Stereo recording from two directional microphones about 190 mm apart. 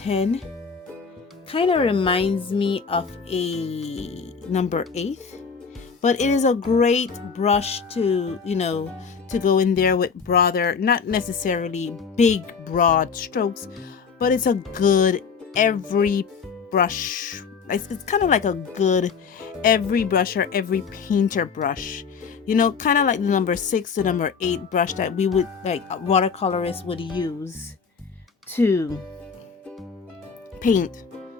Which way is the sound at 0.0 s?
35° left (ahead or behind).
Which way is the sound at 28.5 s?
15° left (ahead or behind).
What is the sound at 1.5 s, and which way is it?
Speech, 30° left (ahead or behind).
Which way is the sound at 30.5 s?
45° left (ahead or behind).